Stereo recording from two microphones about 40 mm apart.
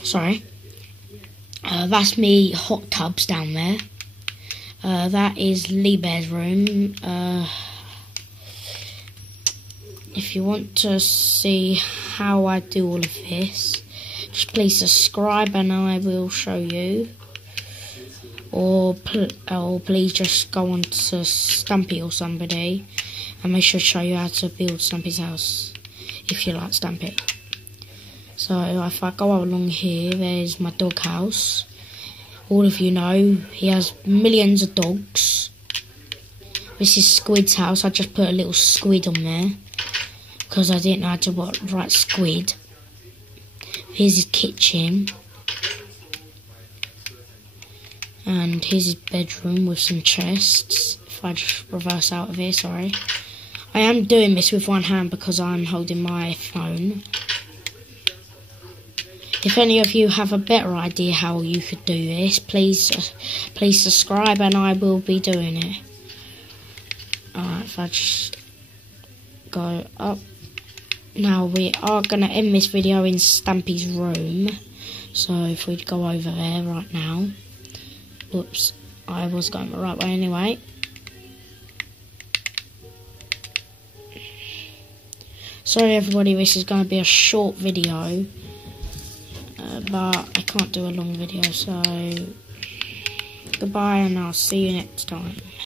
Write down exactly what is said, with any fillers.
Sorry. Uh, that's me hot tubs down there. Uh, that is Lee Bear's room. Uh, if you want to see how I do all of this, just please subscribe and I will show you. Or, pl or please just go on to Stumpy or somebody and they should show you how to build Stumpy's house if you like Stumpy. So if I go along here, there's my dog house. All of you know he has millions of dogs. This is Squid's house. I just put a little squid on there because I didn't know how to write squid. Here's his kitchen. And here's his bedroom with some chests. If I just reverse out of here, sorry. I am doing this with one hand because I'm holding my phone. If any of you have a better idea how you could do this, please uh, please subscribe and I will be doing it. Alright, if I just go up. Now we are going to end this video in Stumpy's room. So if we go over there right now. Whoops, I was going the right way anyway. Sorry everybody, this is going to be a short video. Uh, but I can't do a long video, so goodbye and I'll see you next time.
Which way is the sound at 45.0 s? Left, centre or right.
Left.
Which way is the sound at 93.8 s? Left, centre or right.
Centre.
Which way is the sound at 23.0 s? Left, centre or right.
Right.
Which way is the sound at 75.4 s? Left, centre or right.
Right.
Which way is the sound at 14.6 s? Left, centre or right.
Right.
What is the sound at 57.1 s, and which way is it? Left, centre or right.
Speech, centre.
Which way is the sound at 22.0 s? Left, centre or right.
Right.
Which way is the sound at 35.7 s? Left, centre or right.
Left.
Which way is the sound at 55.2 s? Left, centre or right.
Right.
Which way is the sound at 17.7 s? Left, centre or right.
Right.